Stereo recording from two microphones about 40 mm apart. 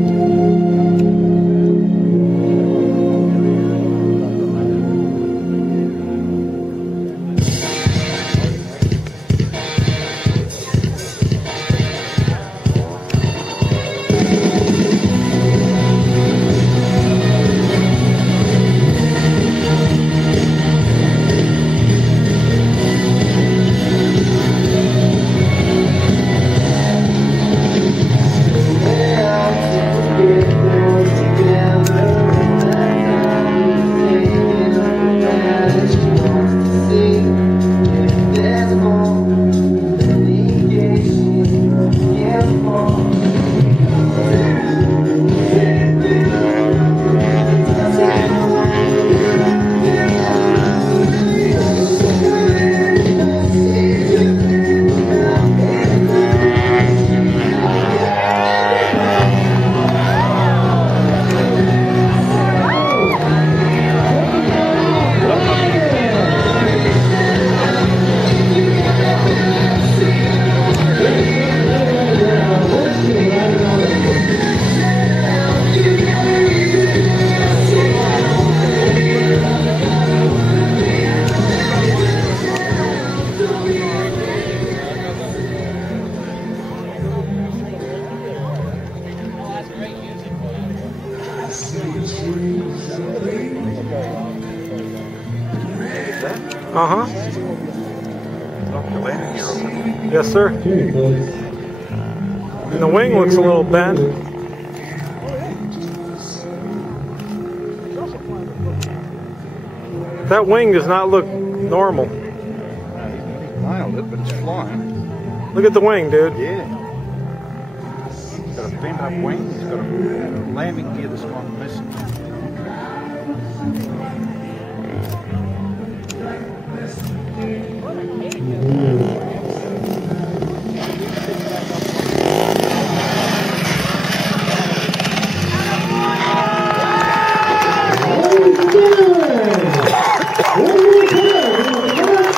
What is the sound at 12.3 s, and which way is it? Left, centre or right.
Music, right.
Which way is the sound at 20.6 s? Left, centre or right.
Right.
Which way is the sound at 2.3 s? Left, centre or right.
Right.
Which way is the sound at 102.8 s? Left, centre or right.
Centre.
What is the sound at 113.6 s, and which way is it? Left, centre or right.
Music, centre.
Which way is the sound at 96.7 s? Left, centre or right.
Centre.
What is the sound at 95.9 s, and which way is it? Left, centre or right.
Music, centre.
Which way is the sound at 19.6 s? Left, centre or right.
Centre.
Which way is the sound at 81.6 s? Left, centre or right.
Centre.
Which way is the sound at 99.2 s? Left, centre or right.
Right.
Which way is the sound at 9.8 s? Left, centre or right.
Right.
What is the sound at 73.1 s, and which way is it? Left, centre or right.
Music, right.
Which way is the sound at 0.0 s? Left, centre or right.
Right.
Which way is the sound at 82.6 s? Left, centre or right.
Right.